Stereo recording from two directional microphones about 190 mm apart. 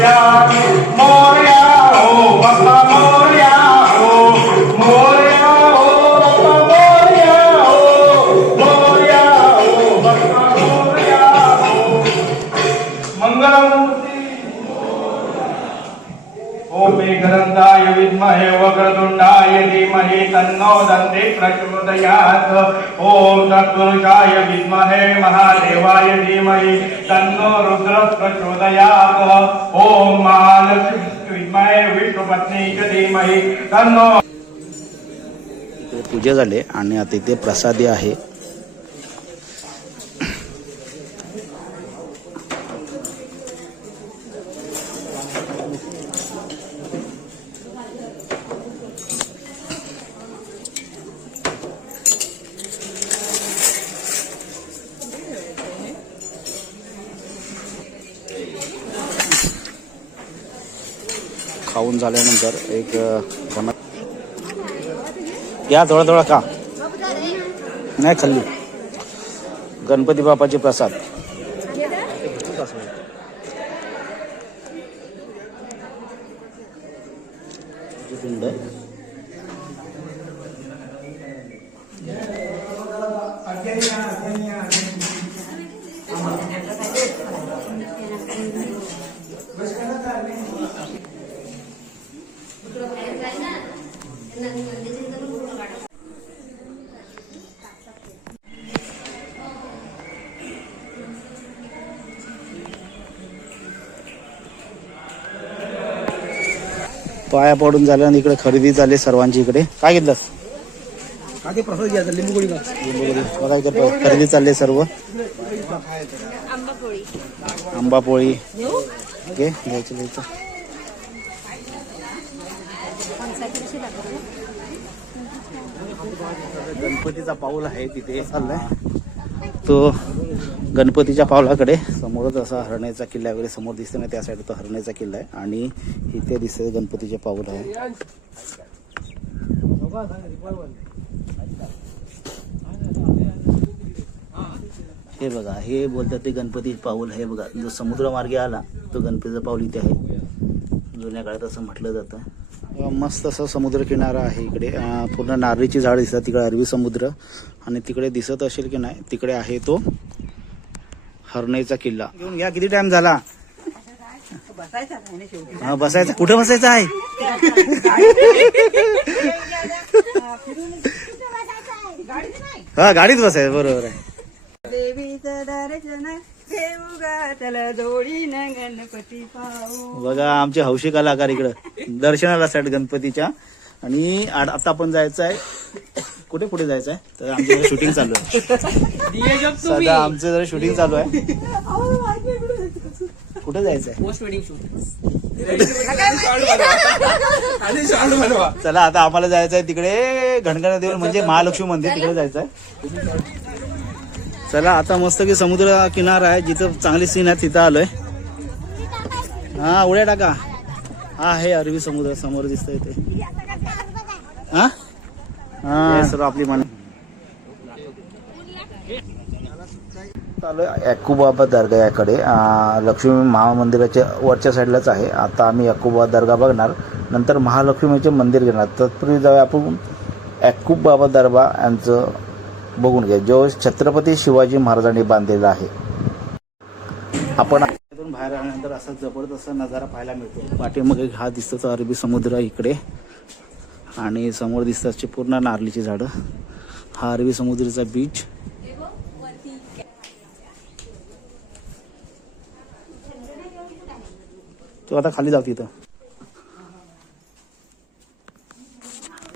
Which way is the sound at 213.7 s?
30° left (ahead or behind).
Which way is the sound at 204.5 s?
10° left (ahead or behind).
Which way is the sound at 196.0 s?
5° right (ahead or behind).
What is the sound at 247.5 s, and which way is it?
Speech, 35° left (ahead or behind).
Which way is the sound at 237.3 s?
15° right (ahead or behind).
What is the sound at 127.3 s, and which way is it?
Speech, 10° left (ahead or behind).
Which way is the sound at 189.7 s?
Centre (ahead or behind).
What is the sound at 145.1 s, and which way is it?
Speech, 5° left (ahead or behind).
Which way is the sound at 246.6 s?
Centre (ahead or behind).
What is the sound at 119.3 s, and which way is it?
Speech, 15° left (ahead or behind).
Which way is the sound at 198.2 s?
Centre (ahead or behind).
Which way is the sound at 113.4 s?
25° left (ahead or behind).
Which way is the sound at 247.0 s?
10° left (ahead or behind).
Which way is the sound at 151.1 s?
5° left (ahead or behind).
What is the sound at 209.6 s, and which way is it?
Speech, 25° left (ahead or behind).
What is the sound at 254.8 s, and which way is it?
Speech, 10° left (ahead or behind).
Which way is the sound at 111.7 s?
5° right (ahead or behind).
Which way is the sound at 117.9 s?
5° left (ahead or behind).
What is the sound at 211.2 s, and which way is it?
Speech, 25° left (ahead or behind).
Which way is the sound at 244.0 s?
Centre (ahead or behind).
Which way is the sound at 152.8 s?
5° right (ahead or behind).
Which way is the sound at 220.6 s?
20° right (ahead or behind).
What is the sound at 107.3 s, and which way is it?
Speech, 15° right (ahead or behind).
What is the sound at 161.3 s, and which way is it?
A man's voice, 5° left (ahead or behind).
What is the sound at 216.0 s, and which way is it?
Speech, 10° right (ahead or behind).